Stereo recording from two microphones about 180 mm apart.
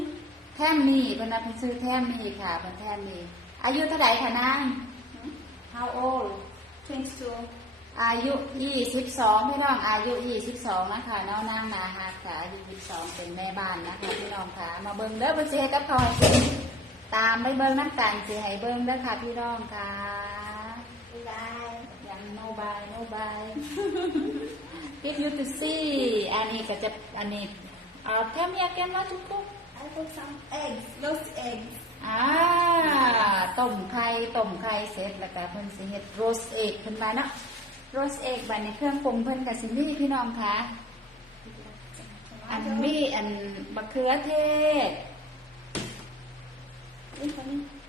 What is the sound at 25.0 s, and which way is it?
A woman's voice, 20° right (ahead or behind).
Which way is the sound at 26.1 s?
30° right (ahead or behind).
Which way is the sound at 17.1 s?
15° right (ahead or behind).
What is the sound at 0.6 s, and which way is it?
A woman's voice, 15° right (ahead or behind).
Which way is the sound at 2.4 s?
20° right (ahead or behind).